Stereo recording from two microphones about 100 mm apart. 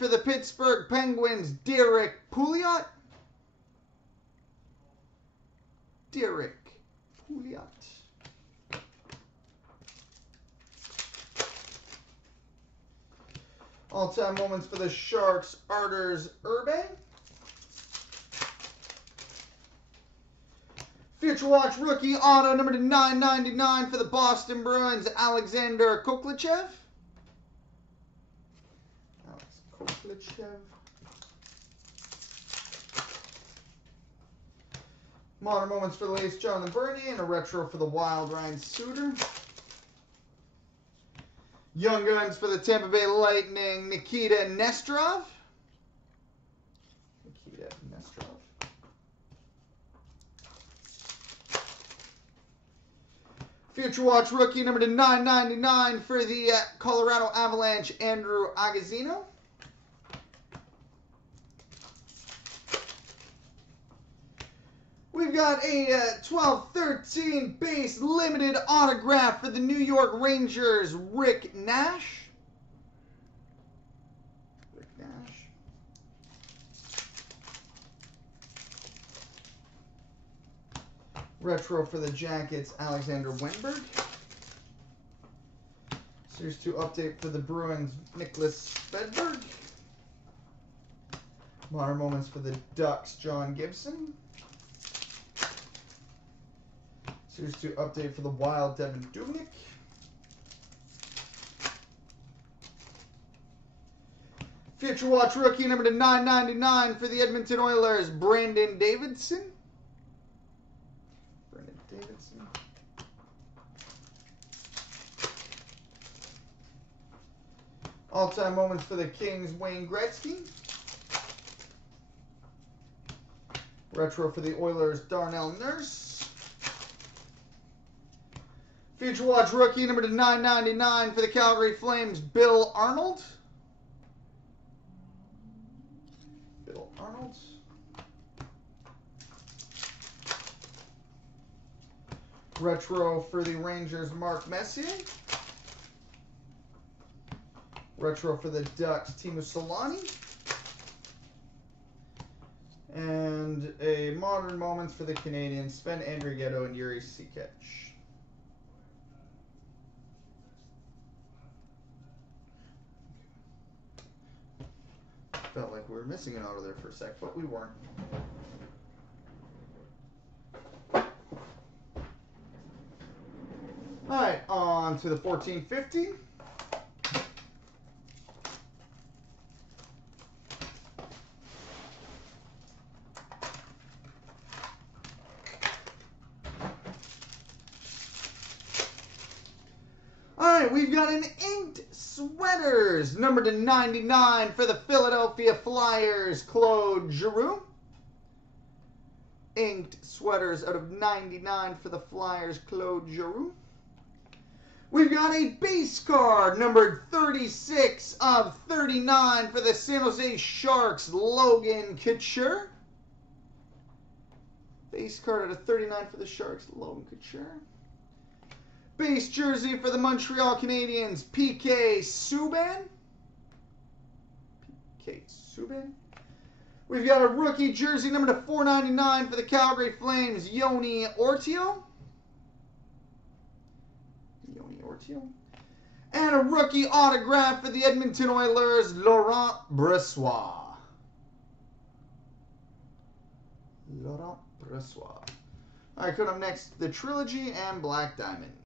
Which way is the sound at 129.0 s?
30° left (ahead or behind).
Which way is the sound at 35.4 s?
20° left (ahead or behind).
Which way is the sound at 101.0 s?
20° left (ahead or behind).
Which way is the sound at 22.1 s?
45° left (ahead or behind).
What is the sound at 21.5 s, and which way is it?
Speech, 30° left (ahead or behind).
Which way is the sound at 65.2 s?
30° left (ahead or behind).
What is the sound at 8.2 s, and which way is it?
Typewriter, 10° left (ahead or behind).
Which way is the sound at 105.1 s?
35° left (ahead or behind).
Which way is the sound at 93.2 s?
20° left (ahead or behind).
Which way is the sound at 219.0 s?
35° left (ahead or behind).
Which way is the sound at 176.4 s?
15° left (ahead or behind).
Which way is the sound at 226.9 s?
30° left (ahead or behind).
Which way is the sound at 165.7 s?
35° left (ahead or behind).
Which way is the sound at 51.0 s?
25° left (ahead or behind).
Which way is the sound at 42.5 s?
45° left (ahead or behind).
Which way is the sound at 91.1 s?
15° left (ahead or behind).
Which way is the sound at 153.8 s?
25° left (ahead or behind).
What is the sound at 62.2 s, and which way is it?
Scissors, 20° left (ahead or behind).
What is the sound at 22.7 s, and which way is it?
A man's voice, 40° left (ahead or behind).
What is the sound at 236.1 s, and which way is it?
A man's voice, 40° left (ahead or behind).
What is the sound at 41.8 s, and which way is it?
A man's voice, 35° left (ahead or behind).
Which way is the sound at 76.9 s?
20° left (ahead or behind).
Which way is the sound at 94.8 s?
20° left (ahead or behind).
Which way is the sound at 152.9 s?
20° left (ahead or behind).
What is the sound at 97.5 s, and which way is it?
Speech, 25° left (ahead or behind).